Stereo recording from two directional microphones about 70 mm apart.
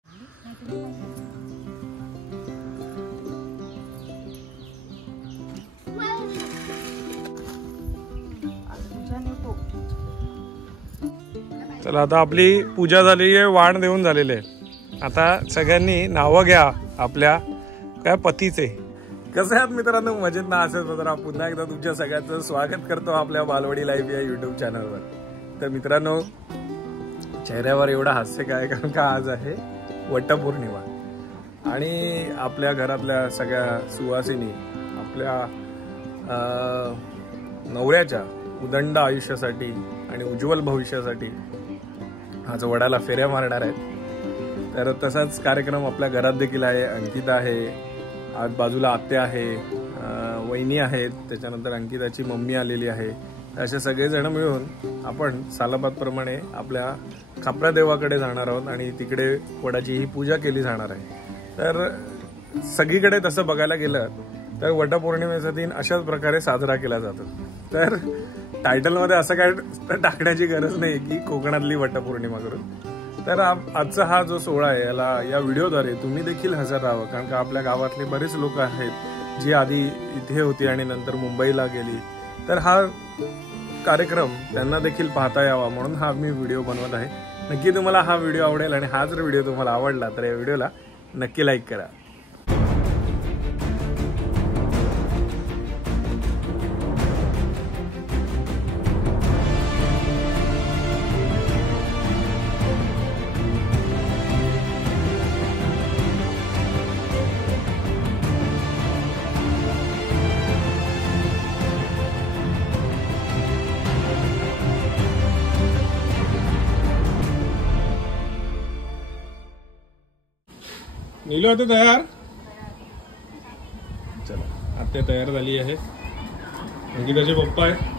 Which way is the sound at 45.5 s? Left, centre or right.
Left.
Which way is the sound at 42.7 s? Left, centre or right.
Left.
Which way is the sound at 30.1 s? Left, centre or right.
Left.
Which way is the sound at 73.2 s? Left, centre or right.
Left.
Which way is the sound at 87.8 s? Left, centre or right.
Left.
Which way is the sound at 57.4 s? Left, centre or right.
Left.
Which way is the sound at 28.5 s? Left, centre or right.
Left.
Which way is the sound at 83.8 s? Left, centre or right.
Left.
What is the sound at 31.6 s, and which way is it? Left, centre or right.
Speech, left.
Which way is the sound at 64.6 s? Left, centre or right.
Left.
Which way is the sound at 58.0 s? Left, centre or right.
Left.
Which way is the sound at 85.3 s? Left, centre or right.
Left.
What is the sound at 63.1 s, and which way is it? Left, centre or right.
Speech, left.